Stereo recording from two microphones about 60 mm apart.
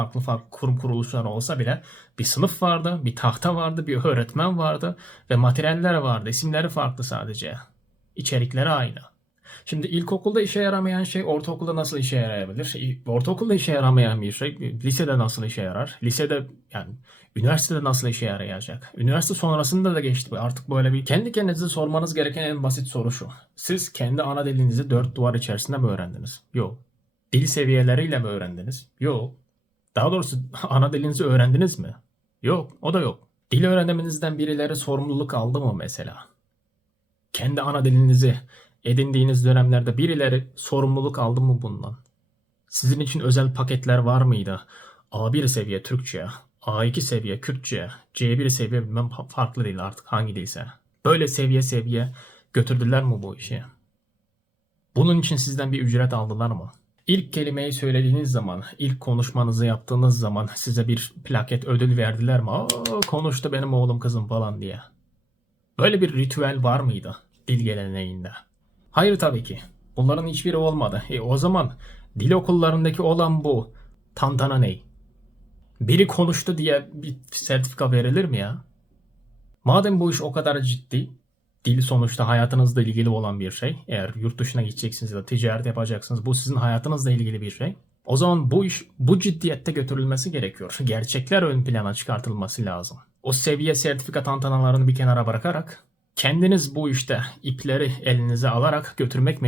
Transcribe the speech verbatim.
farklı farklı kurum kuruluşlar olsa bile bir sınıf vardı, bir tahta vardı, bir öğretmen vardı ve materyaller vardı. İsimleri farklı sadece. İçerikleri aynı. Şimdi ilkokulda işe yaramayan şey ortaokulda nasıl işe yarayabilir? Ortaokulda işe yaramayan bir şey lisede nasıl işe yarar? Lisede yani üniversitede nasıl işe yarayacak? Üniversite sonrasında da geçti. Artık böyle bir kendi kendinize sormanız gereken en basit soru şu. Siz kendi ana dilinizi dört duvar içerisinde mi öğrendiniz? Yok. Dil seviyeleriyle mi öğrendiniz? Yok. Daha doğrusu ana dilinizi öğrendiniz mi? Yok. O da yok. Dil öğrenmenizden birileri sorumluluk aldı mı mesela? Kendi ana dilinizi edindiğiniz dönemlerde birileri sorumluluk aldı mı bundan? Sizin için özel paketler var mıydı? A bir seviye Türkçe, A iki seviye Kürtçe, C bir seviye bilmem farklı değil artık hangi dilse. Böyle seviye seviye götürdüler mi bu işi? Bunun için sizden bir ücret aldılar mı? İlk kelimeyi söylediğiniz zaman, ilk konuşmanızı yaptığınız zaman size bir plaket ödül verdiler mi? Aa, konuştu benim oğlum kızım falan diye. Böyle bir ritüel var mıydı dil geleneğinde? Hayır tabii ki. Bunların hiçbiri olmadı. E o zaman dil okullarındaki olan bu tantana ne? Biri konuştu diye bir sertifika verilir mi ya? Madem bu iş o kadar ciddi, dil sonuçta hayatınızla ilgili olan bir şey. Eğer yurt dışına gideceksiniz ya da ticaret yapacaksınız, bu sizin hayatınızla ilgili bir şey. O zaman bu iş bu ciddiyette götürülmesi gerekiyor. Gerçekler ön plana çıkartılması lazım. O seviye sertifika tantanalarını bir kenara bırakarak kendiniz bu işte ipleri elinize alarak götürmek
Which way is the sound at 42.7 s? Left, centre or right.
Left.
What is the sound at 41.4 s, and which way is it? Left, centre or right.
Speech, left.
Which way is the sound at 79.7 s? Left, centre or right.
Left.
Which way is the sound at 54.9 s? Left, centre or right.
Left.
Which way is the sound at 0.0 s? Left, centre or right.
Left.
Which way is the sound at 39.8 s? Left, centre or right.
Left.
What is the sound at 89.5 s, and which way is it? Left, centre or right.
Speech, left.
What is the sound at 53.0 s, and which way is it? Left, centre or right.
Speech, left.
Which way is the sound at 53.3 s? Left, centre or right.
Left.